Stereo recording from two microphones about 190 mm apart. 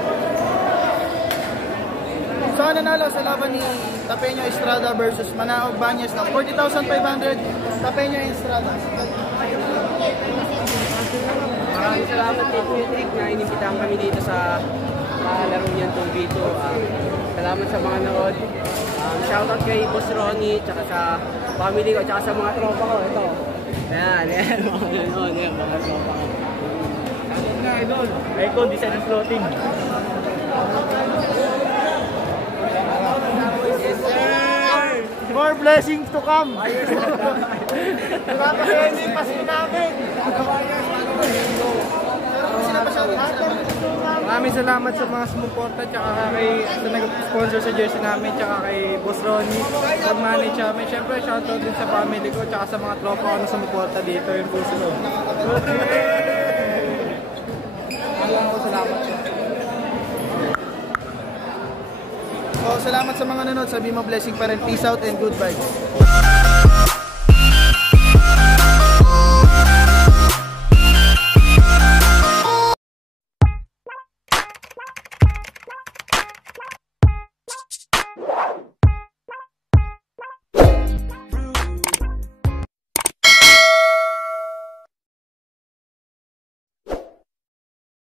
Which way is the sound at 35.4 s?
Centre (ahead or behind).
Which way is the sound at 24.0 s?
65° right (ahead or behind).